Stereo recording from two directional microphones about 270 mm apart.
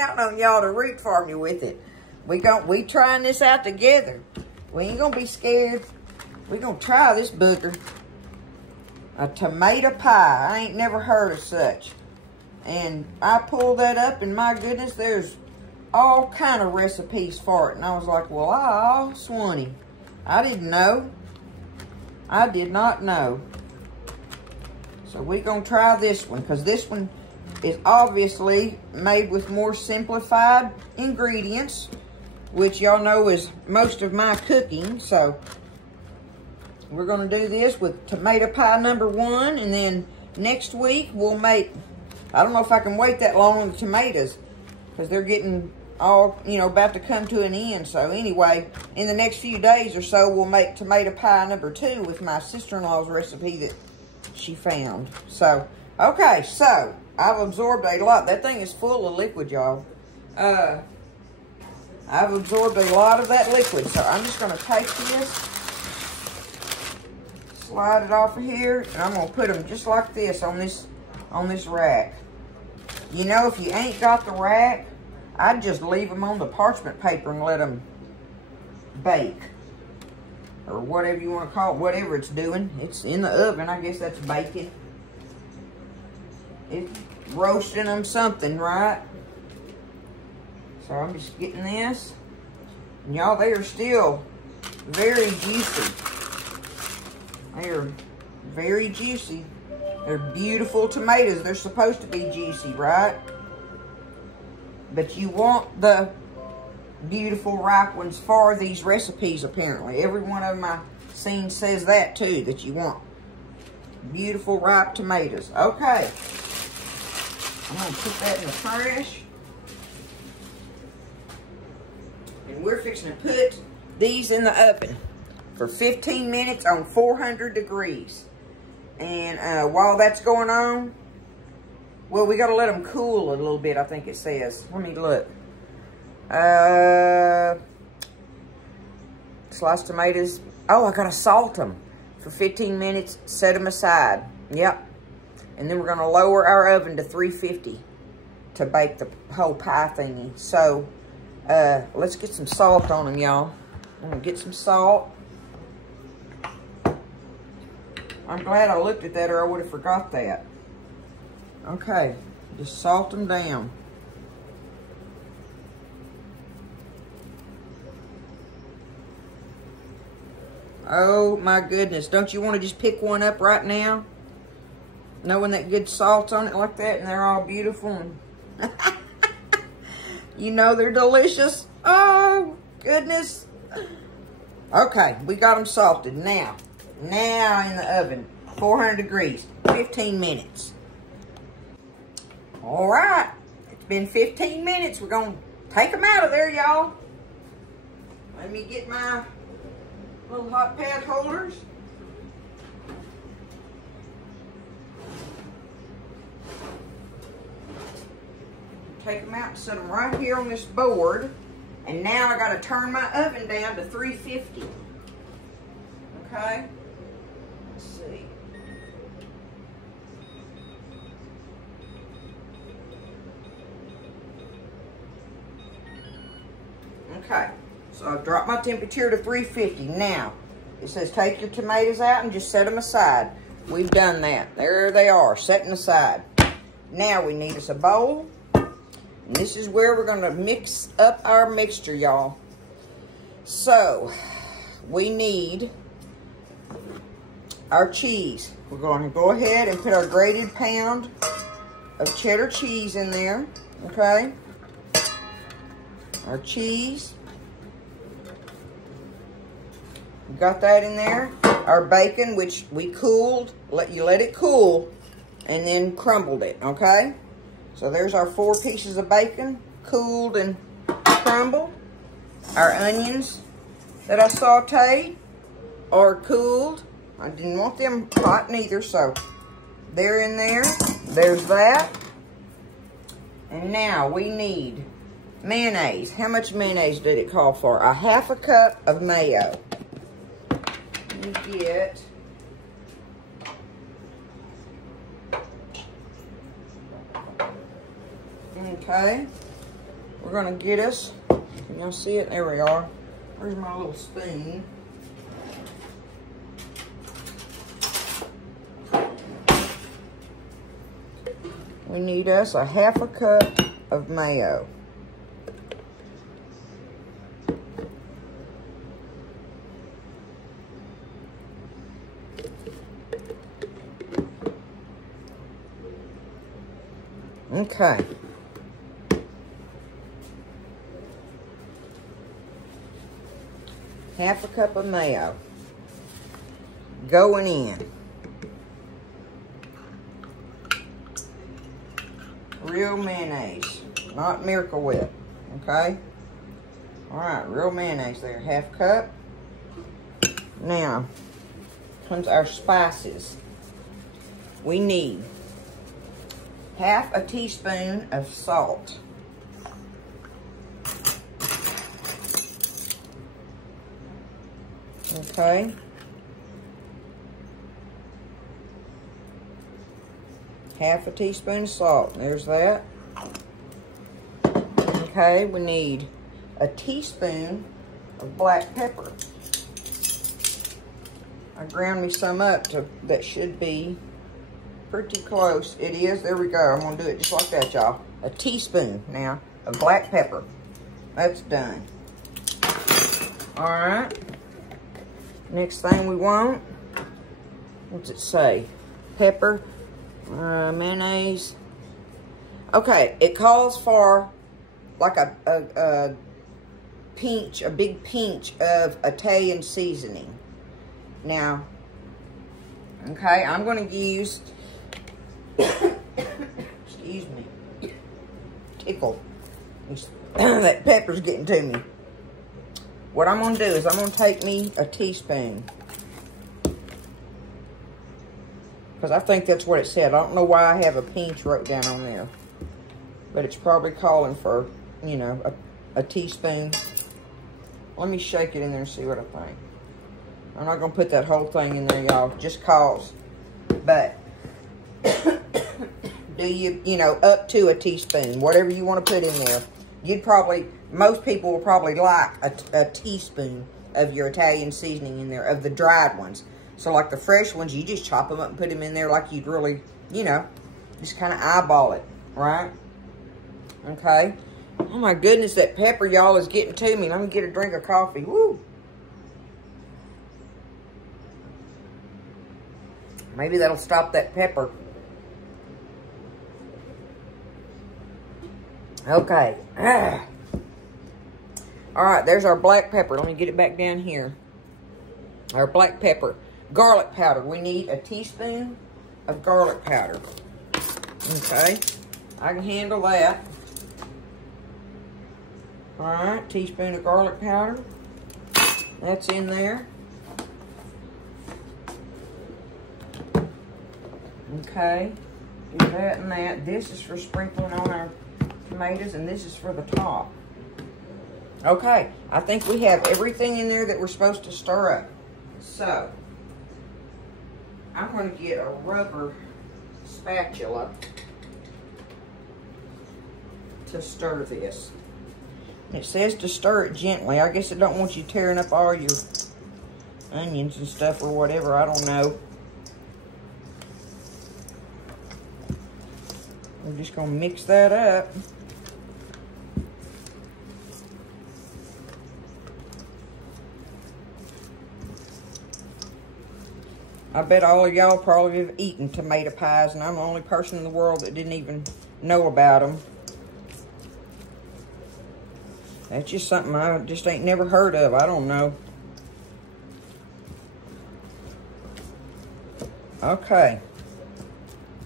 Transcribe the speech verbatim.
Counting on y'all to root for me with it. We gon' we trying this out together. We ain't gonna be scared. We gonna try this booger. A tomato pie. I ain't never heard of such. And I pulled that up, and my goodness, there's all kind of recipes for it. And I was like, well, I'll swanny. I didn't know. I did not know. So we're going to try this one, because this one is obviously made with more simplified ingredients, which y'all know is most of my cooking. So we're going to do this with tomato pie number one, and then next week we'll make, I don't know if I can wait that long on the tomatoes, because they're getting all, you know, about to come to an end. So anyway, in the next few days or so, we'll make tomato pie number two with my sister-in-law's recipe that she found. So, okay, so I've absorbed a lot. That thing is full of liquid, y'all. Uh, I've absorbed a lot of that liquid. So I'm just going to take this, slide it off of here, and I'm going to put them just like this on this, on this rack. You know, if you ain't got the rack, I'd just leave them on the parchment paper and let them bake. Or whatever you want to call it, whatever it's doing. It's in the oven, I guess that's baking. It's roasting them something, right? So I'm just getting this. And y'all, they are still very juicy. They are very juicy. They're beautiful tomatoes. They're supposed to be juicy, right? But you want the beautiful ripe ones for these recipes, apparently. Every one of my scenes says that too, that you want beautiful ripe tomatoes. Okay. I'm going to put that in the trash. And we're fixing to put these in the oven for fifteen minutes on four hundred degrees. And uh, while that's going on, well, we got to let them cool a little bit, I think it says. Let me look. Uh, sliced tomatoes. Oh, I got to salt them for fifteen minutes, set them aside. Yep. And then we're going to lower our oven to three fifty to bake the whole pie thingy. So, uh, let's get some salt on them, y'all. I'm going to get some salt. I'm glad I looked at that, or I would have forgot that. Okay, just salt them down. Oh my goodness, don't you want to just pick one up right now? Knowing that good salt's on it like that, and they're all beautiful, and you know they're delicious. Oh goodness. Okay, we got them salted. Now, now in the oven, four hundred degrees, fifteen minutes. All right, it's been fifteen minutes. We're going to take them out of there, y'all. Let me get my little hot pad holders. Take them out and set them right here on this board. And now I got to turn my oven down to three fifty. Okay? Let's see. Okay, so I've dropped my temperature to three fifty. Now, it says take your tomatoes out and just set them aside. We've done that. There they are, setting aside. Now we need us a bowl. And this is where we're going to mix up our mixture, y'all. So, we need our cheese. We're going to go ahead and put our grated pound of cheddar cheese in there, okay? Our cheese. Got that in there. Our bacon, which we cooled. Let you let it cool and then crumbled it, okay? So there's our four pieces of bacon, cooled and crumbled. Our onions that I sauteed are cooled. I didn't want them hot neither, so they're in there. There's that. And now we need mayonnaise. How much mayonnaise did it call for? A half a cup of mayo. You get okay. We're gonna get us, can y'all see it? There we are. Where's my little spoon? We need us a half a cup of mayo. Okay. Half a cup of mayo going in. Real mayonnaise, not Miracle Whip, okay? All right, real mayonnaise there, half cup. Now, comes our spices. We need half a teaspoon of salt. Okay. Half a teaspoon of salt. There's that. Okay, we need a teaspoon of black pepper. I ground me some up to that should be pretty close. It is. There we go. I'm going to do it just like that, y'all. A teaspoon now of black pepper. That's done. All right. Next thing we want, what's it say? Pepper, uh, mayonnaise. Okay, it calls for like a, a, a pinch, a big pinch of Italian seasoning. Now, okay, I'm going to use, excuse me, tickle. That pepper's getting to me. What I'm going to do is I'm going to take me a teaspoon. Because I think that's what it said. I don't know why I have a pinch wrote down on there. But it's probably calling for, you know, a, a teaspoon. Let me shake it in there and see what I think. I'm not going to put that whole thing in there, y'all. Just cause. But, do you, you know, up to a teaspoon. Whatever you want to put in there. You'd probably, most people will probably like a, a teaspoon of your Italian seasoning in there, of the dried ones. So like the fresh ones, you just chop them up and put them in there like you'd really, you know, just kind of eyeball it, right? Okay. Oh my goodness, that pepper, y'all, is getting to me. Let me get a drink of coffee. Woo! Maybe that'll stop that pepper. Okay. Ah. All right, there's our black pepper. Let me get it back down here. Our black pepper. Garlic powder. We need a teaspoon of garlic powder. Okay. I can handle that. All right, teaspoon of garlic powder. That's in there. Okay. Do that and that. This is for sprinkling on our tomatoes, and this is for the top. Okay, I think we have everything in there that we're supposed to stir up. So, I'm going to get a rubber spatula to stir this. It says to stir it gently. I guess it don't want you tearing up all your onions and stuff or whatever. I don't know. We're just going to mix that up. I bet all of y'all probably have eaten tomato pies, and I'm the only person in the world that didn't even know about them. That's just something I just ain't never heard of. I don't know. Okay.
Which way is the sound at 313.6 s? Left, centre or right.
Centre.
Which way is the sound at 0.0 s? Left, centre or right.
Centre.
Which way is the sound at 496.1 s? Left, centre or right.
Right.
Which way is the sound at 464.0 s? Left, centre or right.
Centre.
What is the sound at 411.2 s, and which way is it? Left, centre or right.
Speech, centre.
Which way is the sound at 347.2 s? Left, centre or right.
Centre.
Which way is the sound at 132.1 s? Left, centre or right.
Centre.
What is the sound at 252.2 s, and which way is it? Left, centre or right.
Speech, centre.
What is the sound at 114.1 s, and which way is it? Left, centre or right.
Speech, centre.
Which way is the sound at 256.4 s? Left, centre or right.
Centre.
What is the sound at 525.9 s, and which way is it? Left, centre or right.
Speech, right.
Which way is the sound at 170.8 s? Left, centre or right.
Centre.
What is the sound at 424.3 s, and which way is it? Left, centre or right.
Speech, centre.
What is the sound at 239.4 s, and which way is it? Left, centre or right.
Speech, centre.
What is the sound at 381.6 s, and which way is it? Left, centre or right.
Speech, centre.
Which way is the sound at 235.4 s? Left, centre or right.
Centre.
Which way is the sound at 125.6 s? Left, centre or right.
Centre.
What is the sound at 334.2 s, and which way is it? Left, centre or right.
Speech, centre.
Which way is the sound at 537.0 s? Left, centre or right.
Right.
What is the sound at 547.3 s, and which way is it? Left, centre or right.
Speech, right.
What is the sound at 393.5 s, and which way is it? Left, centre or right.
Speech, centre.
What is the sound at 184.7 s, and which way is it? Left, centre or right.
Speech, centre.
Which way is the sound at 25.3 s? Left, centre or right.
Centre.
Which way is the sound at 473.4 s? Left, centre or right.
Centre.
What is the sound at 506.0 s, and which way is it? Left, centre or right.
Speech, centre.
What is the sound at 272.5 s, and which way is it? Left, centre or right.
Speech, centre.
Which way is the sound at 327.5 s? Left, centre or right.
Centre.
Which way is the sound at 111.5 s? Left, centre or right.
Centre.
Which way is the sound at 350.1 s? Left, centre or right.
Centre.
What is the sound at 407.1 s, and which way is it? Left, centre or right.
Speech, centre.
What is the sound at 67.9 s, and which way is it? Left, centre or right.
A woman's voice, centre.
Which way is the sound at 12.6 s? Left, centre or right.
Centre.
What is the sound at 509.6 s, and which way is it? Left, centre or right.
Speech, centre.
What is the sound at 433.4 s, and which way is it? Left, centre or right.
Speech, centre.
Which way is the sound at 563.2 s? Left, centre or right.
Right.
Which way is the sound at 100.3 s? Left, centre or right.
Centre.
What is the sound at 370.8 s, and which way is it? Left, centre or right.
Speech, right.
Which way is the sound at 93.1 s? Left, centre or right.
Centre.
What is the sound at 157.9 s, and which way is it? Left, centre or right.
Speech, centre.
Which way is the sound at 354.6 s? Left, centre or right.
Right.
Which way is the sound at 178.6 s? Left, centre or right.
Centre.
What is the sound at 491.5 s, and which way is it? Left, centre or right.
Speech, right.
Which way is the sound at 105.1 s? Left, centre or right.
Centre.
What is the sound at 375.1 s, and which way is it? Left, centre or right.
Speech, centre.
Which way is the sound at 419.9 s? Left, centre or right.
Centre.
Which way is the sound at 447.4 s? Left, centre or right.
Centre.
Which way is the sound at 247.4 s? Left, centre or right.
Centre.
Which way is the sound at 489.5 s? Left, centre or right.
Right.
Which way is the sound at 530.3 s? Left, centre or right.
Right.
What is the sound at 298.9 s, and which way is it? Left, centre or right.
Speech, centre.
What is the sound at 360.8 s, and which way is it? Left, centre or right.
Mechanisms, centre.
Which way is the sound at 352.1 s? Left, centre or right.
Centre.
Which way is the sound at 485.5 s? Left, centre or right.
Right.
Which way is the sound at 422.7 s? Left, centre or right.
Centre.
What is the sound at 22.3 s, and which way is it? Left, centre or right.
A woman's voice, centre.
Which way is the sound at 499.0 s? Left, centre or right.
Centre.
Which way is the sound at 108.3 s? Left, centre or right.
Centre.